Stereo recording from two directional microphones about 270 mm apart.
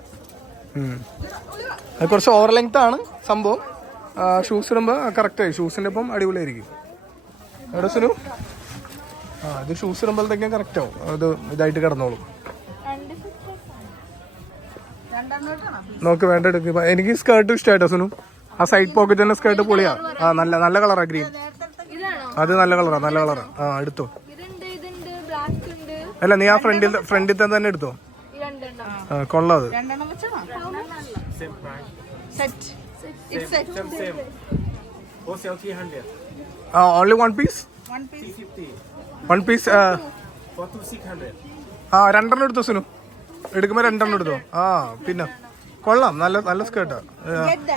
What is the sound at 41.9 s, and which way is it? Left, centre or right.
A man's voice, centre.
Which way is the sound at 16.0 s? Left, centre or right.
Centre.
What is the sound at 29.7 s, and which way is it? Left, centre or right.
Speech, right.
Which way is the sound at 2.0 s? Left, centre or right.
Centre.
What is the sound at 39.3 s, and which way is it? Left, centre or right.
A man's voice, centre.